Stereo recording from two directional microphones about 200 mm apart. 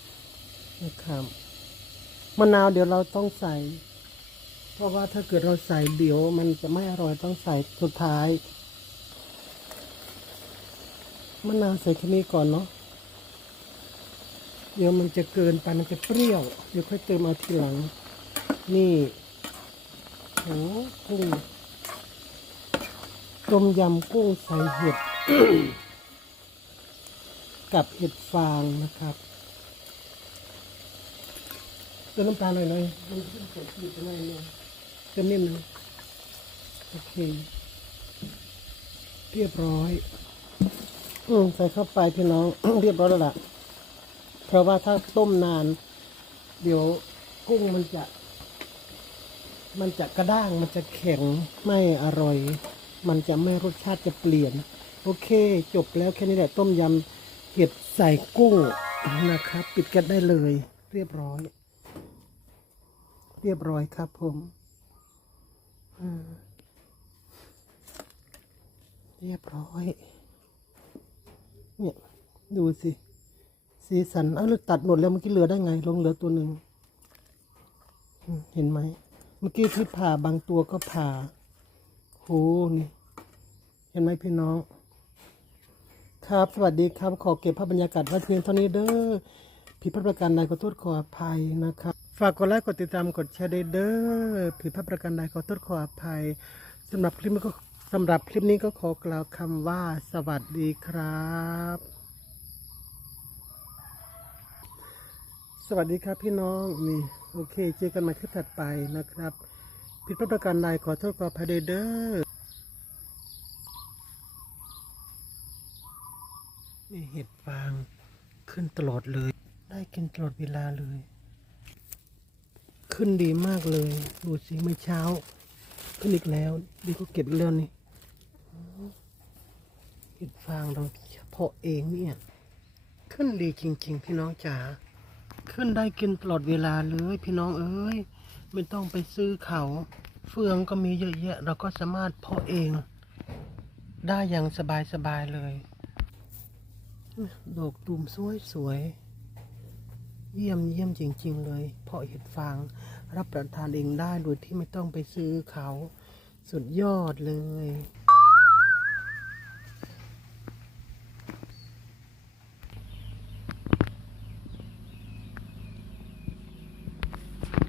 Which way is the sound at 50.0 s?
30° left (ahead or behind).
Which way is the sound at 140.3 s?
5° right (ahead or behind).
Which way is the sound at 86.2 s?
20° left (ahead or behind).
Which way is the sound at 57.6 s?
45° left (ahead or behind).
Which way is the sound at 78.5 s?
25° left (ahead or behind).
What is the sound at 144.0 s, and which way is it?
Speech, 5° right (ahead or behind).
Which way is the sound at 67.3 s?
Centre (ahead or behind).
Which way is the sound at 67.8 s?
10° right (ahead or behind).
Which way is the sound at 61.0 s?
35° left (ahead or behind).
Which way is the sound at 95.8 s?
Centre (ahead or behind).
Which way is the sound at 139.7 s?
15° left (ahead or behind).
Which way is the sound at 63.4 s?
15° left (ahead or behind).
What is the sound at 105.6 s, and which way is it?
Speech, 10° right (ahead or behind).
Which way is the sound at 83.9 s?
20° left (ahead or behind).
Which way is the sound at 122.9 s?
Centre (ahead or behind).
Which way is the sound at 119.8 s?
Centre (ahead or behind).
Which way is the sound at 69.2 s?
25° left (ahead or behind).